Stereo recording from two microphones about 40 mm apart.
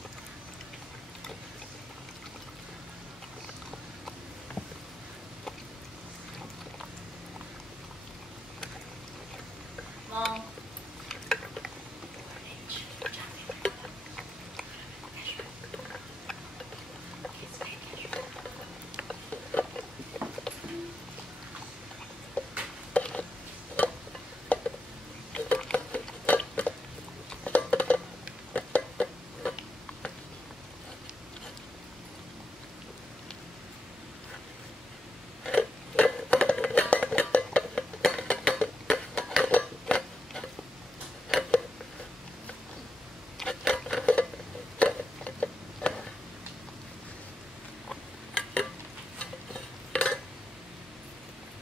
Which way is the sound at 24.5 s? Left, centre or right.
Left.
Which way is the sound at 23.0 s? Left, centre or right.
Left.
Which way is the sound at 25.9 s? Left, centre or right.
Left.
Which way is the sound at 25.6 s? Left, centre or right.
Centre.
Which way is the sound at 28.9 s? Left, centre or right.
Left.